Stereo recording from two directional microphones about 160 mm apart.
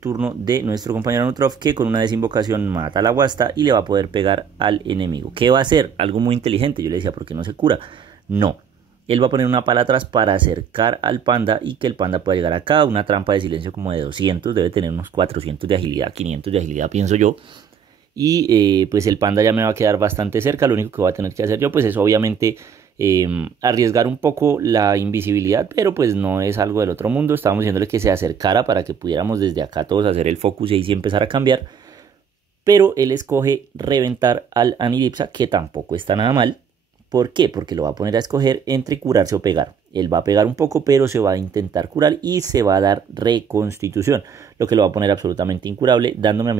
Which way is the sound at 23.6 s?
20° right (ahead or behind).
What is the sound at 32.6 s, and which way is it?
Speech, 20° right (ahead or behind).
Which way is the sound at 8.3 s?
10° right (ahead or behind).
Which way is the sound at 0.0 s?
20° right (ahead or behind).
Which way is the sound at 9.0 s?
35° right (ahead or behind).